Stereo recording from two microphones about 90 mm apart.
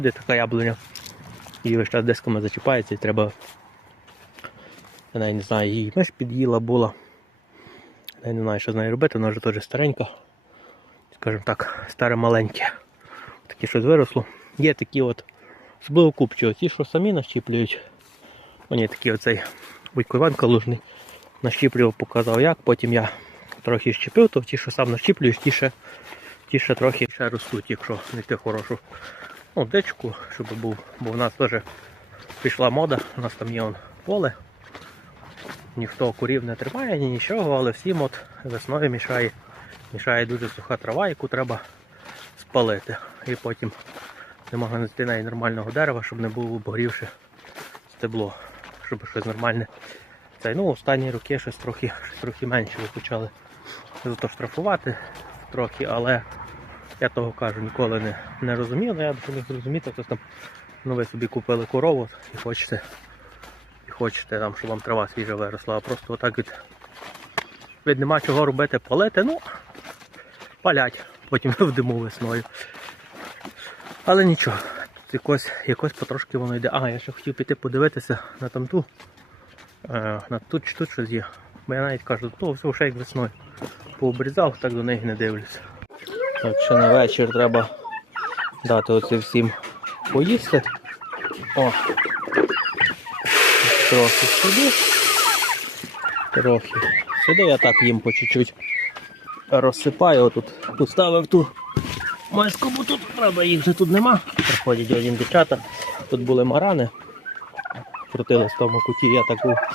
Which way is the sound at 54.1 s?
25° left (ahead or behind).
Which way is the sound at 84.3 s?
35° left (ahead or behind).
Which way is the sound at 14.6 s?
40° left (ahead or behind).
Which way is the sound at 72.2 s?
Centre (ahead or behind).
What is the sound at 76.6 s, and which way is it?
Speech, 60° left (ahead or behind).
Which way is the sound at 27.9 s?
Centre (ahead or behind).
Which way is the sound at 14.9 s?
55° left (ahead or behind).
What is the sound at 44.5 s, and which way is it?
Speech, 15° left (ahead or behind).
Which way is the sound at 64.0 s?
35° left (ahead or behind).